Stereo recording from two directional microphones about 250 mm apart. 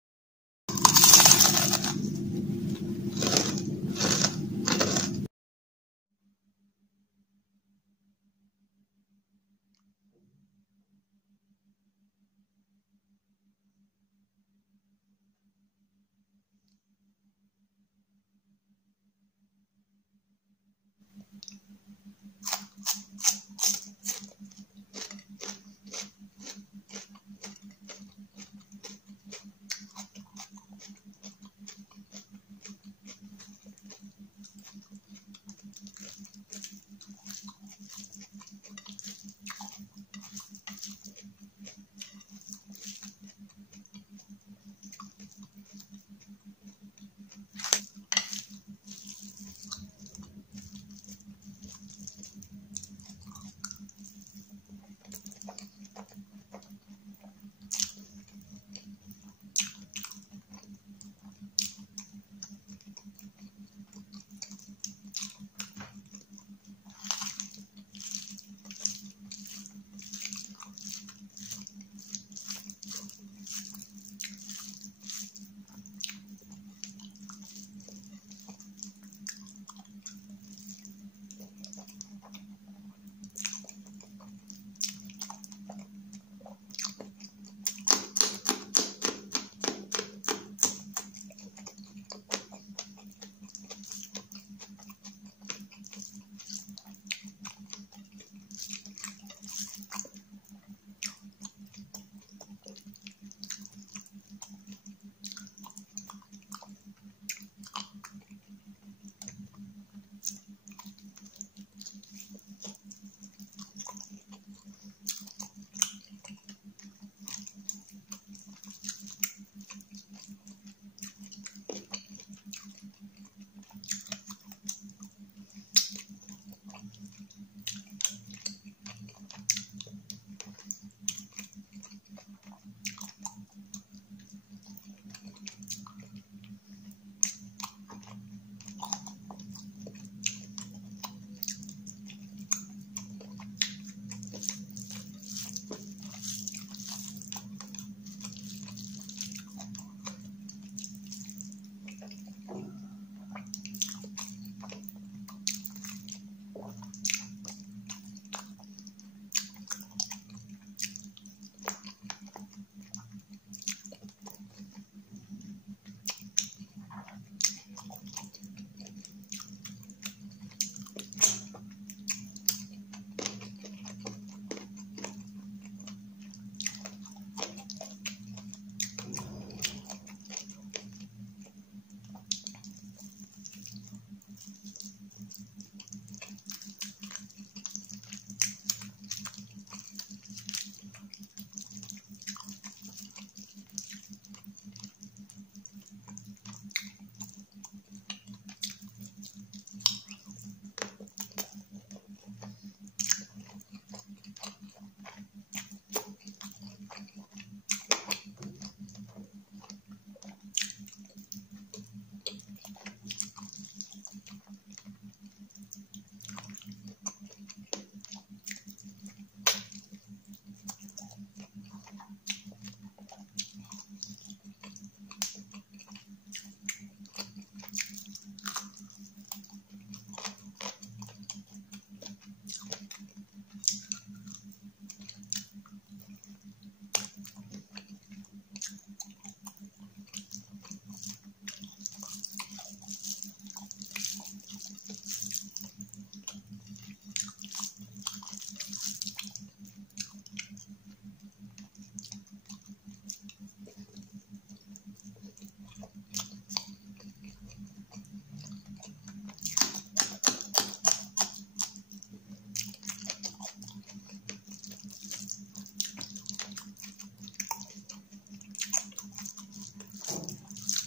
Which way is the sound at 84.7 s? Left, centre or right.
Centre.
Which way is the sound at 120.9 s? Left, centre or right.
Centre.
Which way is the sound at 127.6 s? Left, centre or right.
Centre.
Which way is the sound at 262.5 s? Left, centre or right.
Centre.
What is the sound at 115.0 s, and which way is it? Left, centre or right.
Biting, centre.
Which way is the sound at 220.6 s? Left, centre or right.
Centre.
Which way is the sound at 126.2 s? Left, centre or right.
Centre.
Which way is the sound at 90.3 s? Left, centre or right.
Centre.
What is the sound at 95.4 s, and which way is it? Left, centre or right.
Patter, centre.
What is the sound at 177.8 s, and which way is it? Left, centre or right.
Squish, centre.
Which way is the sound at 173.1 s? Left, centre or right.
Centre.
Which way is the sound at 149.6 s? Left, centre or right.
Centre.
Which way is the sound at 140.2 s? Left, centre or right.
Centre.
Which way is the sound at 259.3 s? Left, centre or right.
Centre.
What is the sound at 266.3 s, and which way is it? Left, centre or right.
Drip, centre.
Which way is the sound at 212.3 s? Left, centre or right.
Centre.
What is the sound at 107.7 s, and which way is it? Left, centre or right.
Biting, centre.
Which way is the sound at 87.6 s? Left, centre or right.
Centre.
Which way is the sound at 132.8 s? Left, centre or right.
Centre.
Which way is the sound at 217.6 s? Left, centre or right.
Centre.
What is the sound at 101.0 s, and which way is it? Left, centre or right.
Chewing, centre.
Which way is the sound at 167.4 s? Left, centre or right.
Centre.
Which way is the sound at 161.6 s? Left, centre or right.
Centre.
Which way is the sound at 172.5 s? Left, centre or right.
Centre.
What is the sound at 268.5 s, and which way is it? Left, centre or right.
Bathtub, centre.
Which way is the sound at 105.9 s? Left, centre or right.
Centre.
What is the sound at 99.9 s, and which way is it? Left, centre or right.
Biting, centre.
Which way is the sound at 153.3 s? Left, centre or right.
Centre.